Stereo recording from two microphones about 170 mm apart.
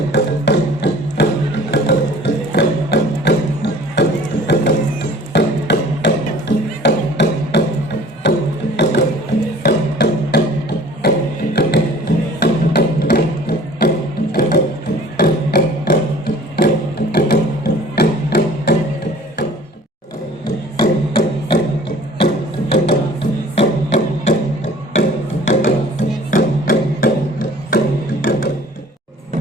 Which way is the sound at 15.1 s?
70° left (ahead or behind).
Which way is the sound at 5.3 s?
90° left.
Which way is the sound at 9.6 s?
70° left (ahead or behind).